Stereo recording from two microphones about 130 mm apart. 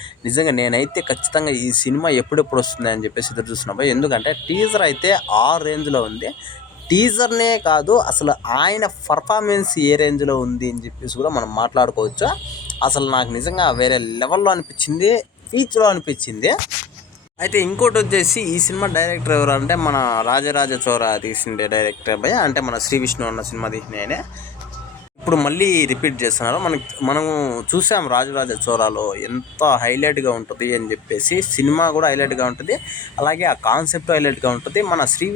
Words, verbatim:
నిజంగా నేనైతే ఖచ్చితంగా ఈ సినిమా ఎప్పుడెప్పుడు వస్తుంది అని చెప్పేసి ఎదురు చూస్తున్నాను. ఎందుకంటే టీజర్ అయితే ఆ రేంజ్లో ఉంది. టీజర్నే కాదు అసలు ఆయన పర్ఫార్మెన్స్ ఏ రేంజ్లో ఉంది అని చెప్పేసి కూడా మనం మాట్లాడుకోవచ్చు. అసలు నాకు నిజంగా వేరే లెవెల్లో అనిపించింది, పీచ్లో అనిపించింది. అయితే ఇంకోటి వచ్చేసి ఈ సినిమా డైరెక్టర్ ఎవరు అంటే మన రాజరాజ చోర తీసిండే డైరెక్టర్ అబ్బాయి, అంటే మన శ్రీ విష్ణు అన్న సినిమా తీసినాయనే ఇప్పుడు మళ్ళీ రిపీట్ చేస్తున్నారు. మనకి మనము చూసాం రాజరాజ చోరాలో ఎంత హైలైట్గా ఉంటుంది అని చెప్పేసి, సినిమా కూడా హైలైట్గా ఉంటుంది, అలాగే ఆ కాన్సెప్ట్ హైలైట్గా ఉంటుంది. మన శ్రీ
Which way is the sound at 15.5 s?
35° left (ahead or behind).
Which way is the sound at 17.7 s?
15° left (ahead or behind).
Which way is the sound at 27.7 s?
35° left (ahead or behind).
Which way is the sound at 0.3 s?
35° left (ahead or behind).